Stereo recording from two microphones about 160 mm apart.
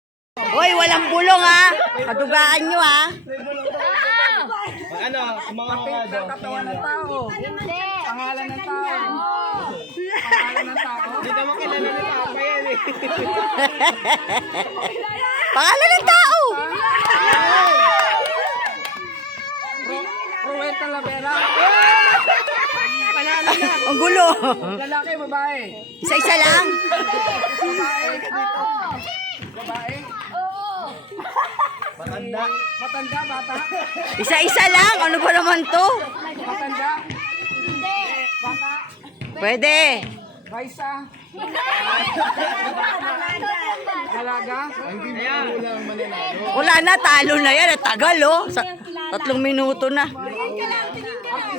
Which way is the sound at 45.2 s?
90° right.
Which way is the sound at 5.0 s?
90° right.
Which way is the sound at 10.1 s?
60° left (ahead or behind).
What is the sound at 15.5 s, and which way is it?
Speech, 20° right (ahead or behind).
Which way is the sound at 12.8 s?
40° right (ahead or behind).